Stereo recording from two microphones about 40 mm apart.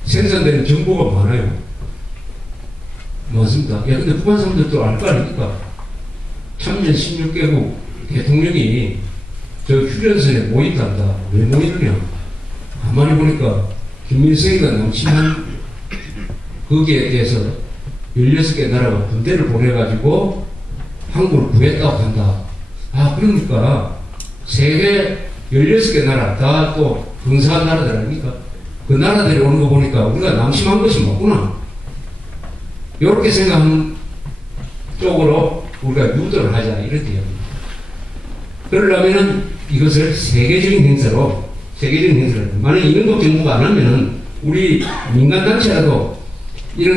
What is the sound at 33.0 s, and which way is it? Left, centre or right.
A man's voice, right.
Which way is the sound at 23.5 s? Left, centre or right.
Centre.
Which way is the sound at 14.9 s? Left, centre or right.
Right.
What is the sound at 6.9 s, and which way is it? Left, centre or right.
A man's voice, right.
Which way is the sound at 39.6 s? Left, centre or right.
Right.